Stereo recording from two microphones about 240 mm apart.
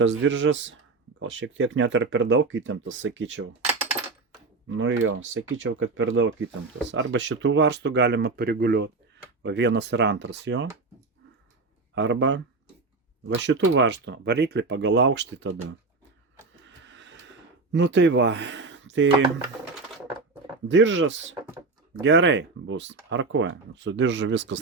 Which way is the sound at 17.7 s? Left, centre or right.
Right.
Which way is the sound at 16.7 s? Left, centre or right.
Right.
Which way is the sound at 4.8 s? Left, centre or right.
Right.